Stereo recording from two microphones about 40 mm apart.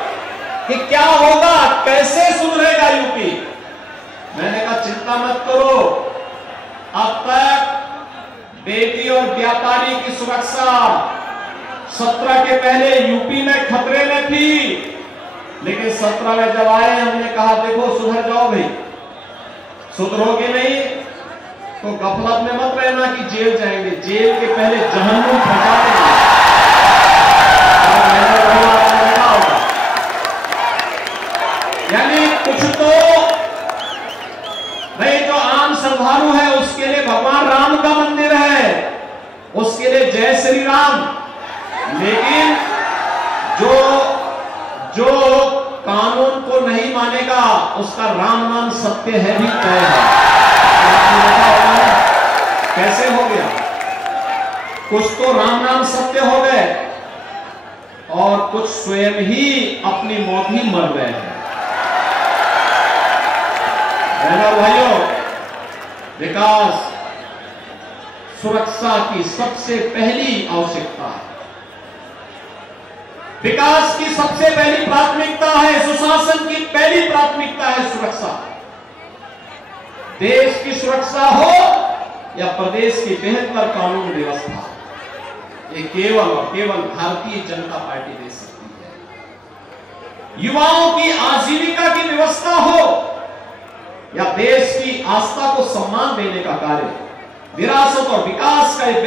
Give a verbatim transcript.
कि क्या होगा, कैसे सुधरेगा यूपी। मैंने कहा चिंता मत करो, अब तक बेटी और व्यापारी की सुरक्षा सत्रह के पहले यूपी में खतरे में थी, लेकिन सत्रह में जब आए हमने कहा देखो सुधर जाओ भाई, सुधरोगे नहीं तो गफलत में मत रहना कि जेल जाएंगे, जेल के पहले जहन्नुम फंसा देंगे। यानी कुछ तो भाई जो आम श्रद्धालु है उसके लिए भगवान राम का मंदिर है, उसके लिए जय श्री राम, लेकिन जो जो कानून को नहीं मानेगा उसका राम नाम सत्य है भी तय है। कैसे हो गया, कुछ तो राम नाम सत्य हो गए और कुछ स्वयं ही अपनी मौत ही मर गए हैं। भाइयों, विकास सुरक्षा की सबसे पहली आवश्यकता है, विकास की सबसे पहली प्राथमिकता है, सुशासन की पहली प्राथमिकता है सुरक्षा। देश की सुरक्षा हो या प्रदेश की बेहतर कानून व्यवस्था, ये केवल और केवल भारतीय जनता पार्टी दे सकती है। युवाओं की आजीविका की व्यवस्था हो या देश की आस्था को सम्मान देने का कार्य, विरासत और विकास का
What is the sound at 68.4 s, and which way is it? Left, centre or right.
Speech, right.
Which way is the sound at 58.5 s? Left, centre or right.
Right.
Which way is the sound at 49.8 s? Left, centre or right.
Centre.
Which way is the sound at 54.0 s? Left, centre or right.
Centre.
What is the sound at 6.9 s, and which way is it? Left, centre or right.
A man's voice, right.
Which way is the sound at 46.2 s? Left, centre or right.
Right.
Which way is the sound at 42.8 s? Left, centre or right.
Centre.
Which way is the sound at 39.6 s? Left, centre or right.
Right.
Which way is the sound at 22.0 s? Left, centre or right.
Centre.